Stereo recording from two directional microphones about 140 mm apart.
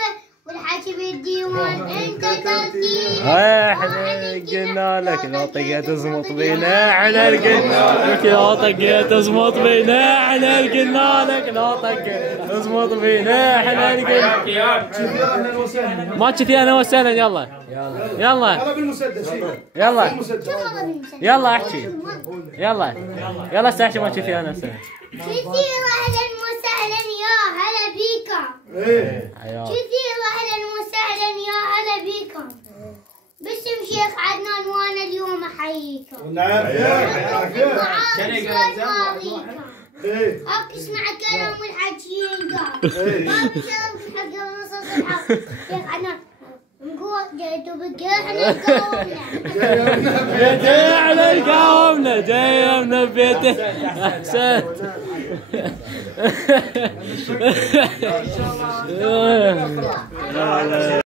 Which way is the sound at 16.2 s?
35° right (ahead or behind).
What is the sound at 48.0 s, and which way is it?
A child's voice, centre (ahead or behind).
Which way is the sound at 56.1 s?
25° right (ahead or behind).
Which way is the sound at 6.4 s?
25° right (ahead or behind).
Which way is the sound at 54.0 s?
35° right (ahead or behind).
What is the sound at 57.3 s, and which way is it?
Male singing, 55° right (ahead or behind).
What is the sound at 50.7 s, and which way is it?
Male singing, 40° right (ahead or behind).